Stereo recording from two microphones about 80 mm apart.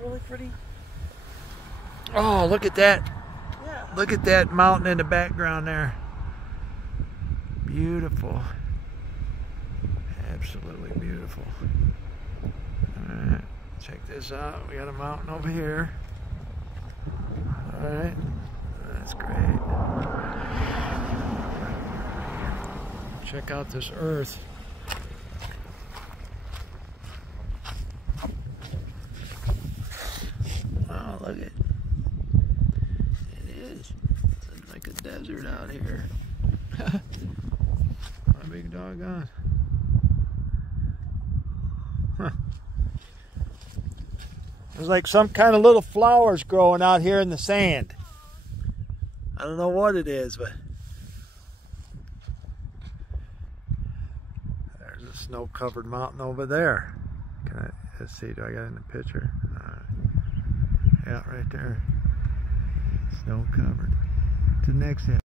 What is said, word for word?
Really pretty. Oh, look at that. Yeah. Look at that mountain in the background there. Beautiful. Absolutely beautiful. Alright, check this out. We got a mountain over here. Alright, that's great. Check out this earth. Oh, look at it. It is. It's like a desert out here. My big doggone. Huh. There's like some kind of little flowers growing out here in the sand. I don't know what it is, but there's a snow-covered mountain over there. Can I let's see? Do I got it in the picture? Uh, yeah, right there. Snow-covered. To the next end.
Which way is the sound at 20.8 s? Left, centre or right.
Centre.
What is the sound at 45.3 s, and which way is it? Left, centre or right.
A man's voice, right.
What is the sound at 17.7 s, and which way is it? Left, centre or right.
Speech, right.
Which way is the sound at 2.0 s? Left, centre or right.
Centre.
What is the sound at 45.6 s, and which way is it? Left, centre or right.
Speech, centre.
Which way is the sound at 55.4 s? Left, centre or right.
Right.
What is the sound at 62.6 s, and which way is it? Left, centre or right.
Vehicle, centre.